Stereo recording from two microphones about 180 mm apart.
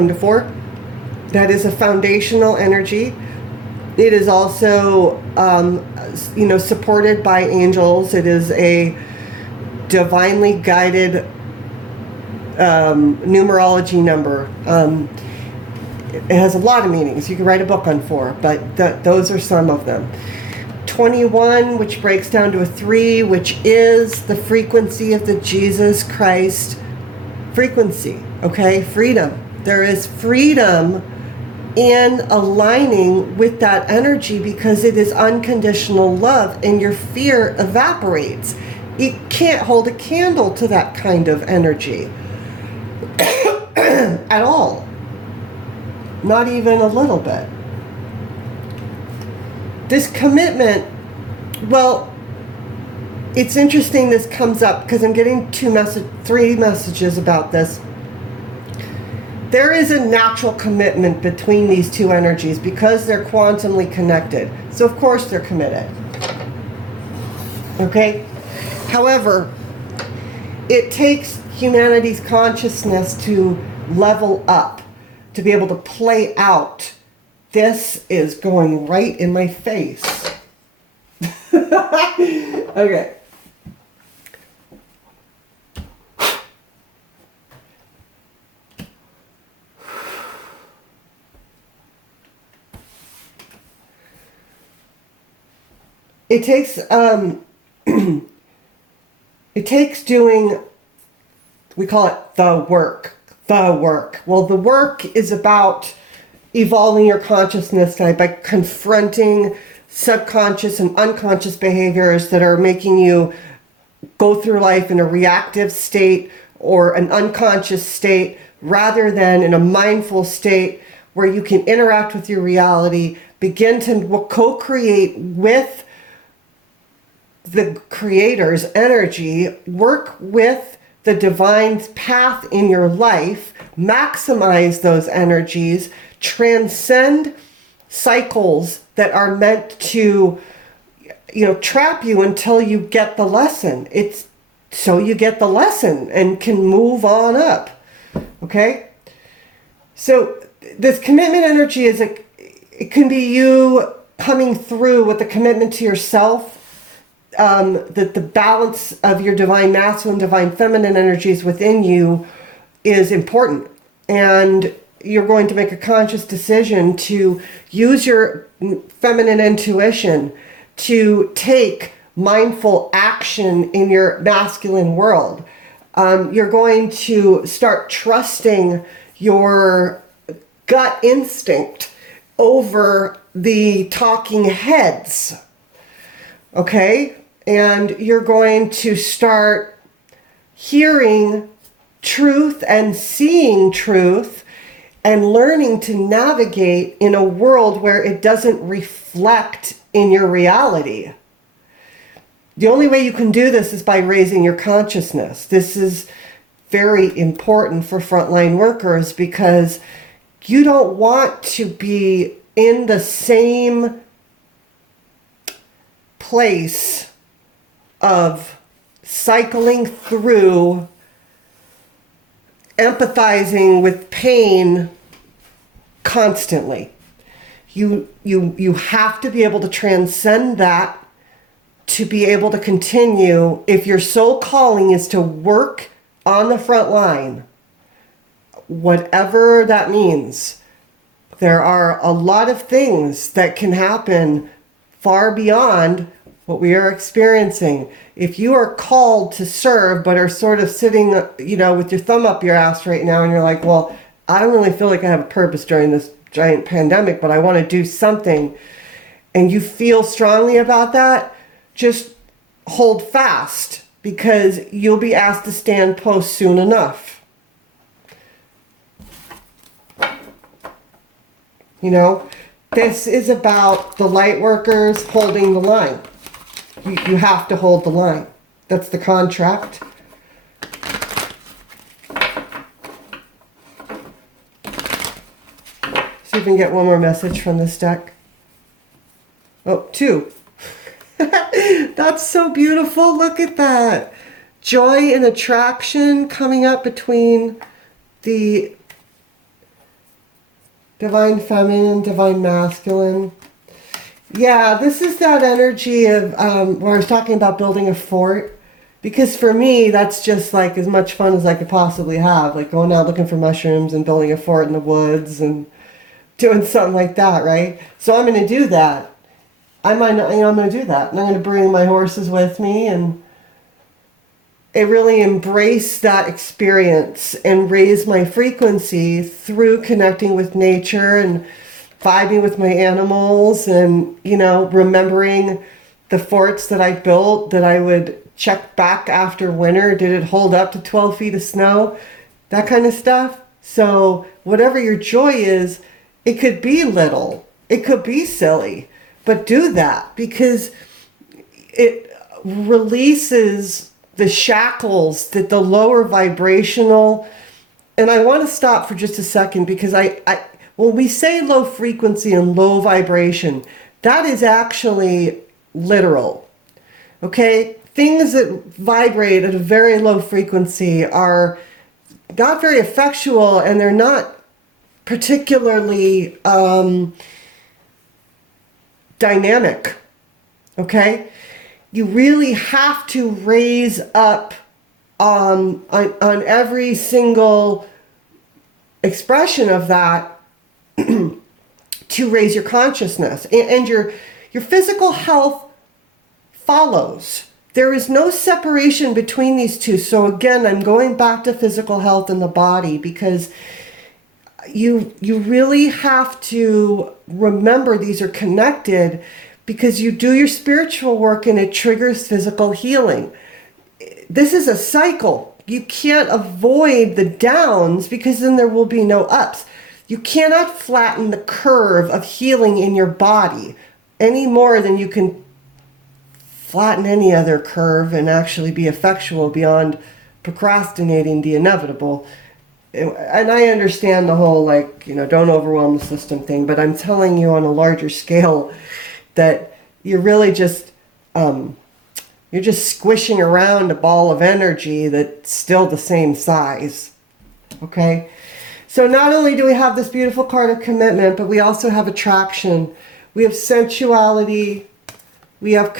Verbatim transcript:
Wonderful. That is a foundational energy. It is also, um, you know, supported by angels. It is a divinely guided um, numerology number. Um, it has a lot of meanings. You can write a book on four, but th- those are some of them. twenty-one, which breaks down to a three, which is the frequency of the Jesus Christ frequency. Okay, freedom. There is freedom in aligning with that energy because it is unconditional love and your fear evaporates. You can't hold a candle to that kind of energy at all. Not even a little bit. This commitment, well, it's interesting this comes up because I'm getting two message, three messages about this. There is a natural commitment between these two energies because they're quantumly connected. So of course they're committed. Okay? However, it takes humanity's consciousness to level up, to be able to play out. This is going right in my face. Okay. It takes um, it takes doing, we call it the work, the work. Well, the work is about evolving your consciousness by confronting subconscious and unconscious behaviors that are making you go through life in a reactive state or an unconscious state rather than in a mindful state where you can interact with your reality, begin to co-create with the Creator's energy, work with the divine path in your life, maximize those energies, transcend cycles that are meant to, you know, trap you until you get the lesson. It's so you get the lesson and can move on up. Okay? So this commitment energy is a, it can be you coming through with the commitment to yourself, um, that the balance of your divine masculine, divine feminine energies within you is important. And you're going to make a conscious decision to use your feminine intuition to take mindful action in your masculine world. Um, you're going to start trusting your gut instinct over the talking heads. Okay? And you're going to start hearing truth and seeing truth and learning to navigate in a world where it doesn't reflect in your reality. The only way you can do this is by raising your consciousness. This is very important for frontline workers because you don't want to be in the same place of cycling through, empathizing with pain constantly. You, you, you have to be able to transcend that to be able to continue. If your soul calling is to work on the front line, whatever that means. There are a lot of things that can happen far beyond what we are experiencing. If you are called to serve, but are sort of sitting, you know, with your thumb up your ass right now, and you're like, well, I don't really feel like I have a purpose during this giant pandemic, but I want to do something, and you feel strongly about that, just hold fast, because you'll be asked to stand post soon enough. You know, this is about the light workers holding the line. You, you have to hold the line. That's the contract. See if we can get one more message from this deck. Oh, two. That's so beautiful. Look at that. Joy and attraction coming up between the divine feminine, divine masculine. Yeah, this is that energy of um, where I was talking about building a fort. Because for me, that's just like as much fun as I could possibly have. Like going out looking for mushrooms and building a fort in the woods and doing something like that, right? So I'm going to do that. I might not, you know, I'm going to do that. And I'm going to bring my horses with me and I really embrace that experience and raise my frequency through connecting with nature and vibing with my animals and, you know, remembering the forts that I built, that I would check back after winter. Did it hold up to twelve feet of snow? That kind of stuff. So whatever your joy is, it could be little, it could be silly, but do that because it releases the shackles that the lower vibrational, and I want to stop for just a second because I, I when we say low frequency and low vibration, that is actually literal. Okay? Things that vibrate at a very low frequency are not very effectual and they're not particularly um, dynamic. Okay? You really have to raise up um, on, on every single expression of that to raise your consciousness. And, and your, your physical health follows. There is no separation between these two. So again, I'm going back to physical health in the body because you, you really have to remember these are connected. Because you do your spiritual work and it triggers physical healing. This is a cycle. You can't avoid the downs because then there will be no ups. You cannot flatten the curve of healing in your body any more than you can flatten any other curve and actually be effectual beyond procrastinating the inevitable. And I understand the whole, like, you know, don't overwhelm the system thing, but I'm telling you on a larger scale that you're really just, um, you're just squishing around a ball of energy that's still the same size, okay? So not only do we have this beautiful card of commitment, but we also have attraction. We have sensuality, we have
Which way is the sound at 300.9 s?
50° right (ahead or behind).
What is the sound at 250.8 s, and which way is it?
Speech, 45° right (ahead or behind).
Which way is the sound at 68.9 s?
55° right (ahead or behind).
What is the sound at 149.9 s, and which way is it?
Speech, 45° right (ahead or behind).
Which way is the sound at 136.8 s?
50° right (ahead or behind).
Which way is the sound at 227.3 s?
40° right (ahead or behind).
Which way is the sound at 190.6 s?
50° right (ahead or behind).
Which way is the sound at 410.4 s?
50° right (ahead or behind).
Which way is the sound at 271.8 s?
50° right (ahead or behind).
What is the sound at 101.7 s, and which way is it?
Speech, 50° right (ahead or behind).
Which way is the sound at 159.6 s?
50° right (ahead or behind).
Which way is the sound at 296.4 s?
65° right (ahead or behind).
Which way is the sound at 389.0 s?
50° right (ahead or behind).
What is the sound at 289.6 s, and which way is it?
Speech, 50° right (ahead or behind).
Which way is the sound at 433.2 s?
45° right (ahead or behind).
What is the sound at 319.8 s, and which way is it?
Speech, 40° right (ahead or behind).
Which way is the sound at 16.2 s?
45° right (ahead or behind).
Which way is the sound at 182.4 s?
55° right (ahead or behind).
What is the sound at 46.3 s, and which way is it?
A man's voice, 40° right (ahead or behind).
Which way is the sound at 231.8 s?
50° right (ahead or behind).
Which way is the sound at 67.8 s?
45° right (ahead or behind).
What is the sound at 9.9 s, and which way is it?
A man's voice, 50° right (ahead or behind).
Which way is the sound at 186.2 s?
50° right (ahead or behind).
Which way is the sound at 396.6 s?
50° right (ahead or behind).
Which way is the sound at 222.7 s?
55° right (ahead or behind).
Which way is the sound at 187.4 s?
45° right (ahead or behind).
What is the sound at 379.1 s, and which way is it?
Speech, 50° right (ahead or behind).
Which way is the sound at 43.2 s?
50° right (ahead or behind).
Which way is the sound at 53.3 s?
50° right (ahead or behind).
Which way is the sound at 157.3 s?
45° right (ahead or behind).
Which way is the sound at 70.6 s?
50° right (ahead or behind).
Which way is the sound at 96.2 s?
45° right (ahead or behind).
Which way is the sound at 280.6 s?
15° right (ahead or behind).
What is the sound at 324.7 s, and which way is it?
Speech, 45° right (ahead or behind).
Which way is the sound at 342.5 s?
50° right (ahead or behind).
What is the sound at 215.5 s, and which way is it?
Finger snapping, 45° right (ahead or behind).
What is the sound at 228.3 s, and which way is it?
Speech, 45° right (ahead or behind).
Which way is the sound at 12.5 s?
50° right (ahead or behind).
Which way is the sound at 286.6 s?
50° right (ahead or behind).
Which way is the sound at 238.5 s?
45° right (ahead or behind).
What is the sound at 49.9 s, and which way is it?
A woman's voice, 50° right (ahead or behind).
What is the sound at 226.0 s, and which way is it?
Speech, 50° right (ahead or behind).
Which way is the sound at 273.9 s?
45° right (ahead or behind).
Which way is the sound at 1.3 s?
50° right (ahead or behind).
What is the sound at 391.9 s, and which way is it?
Speech, 45° right (ahead or behind).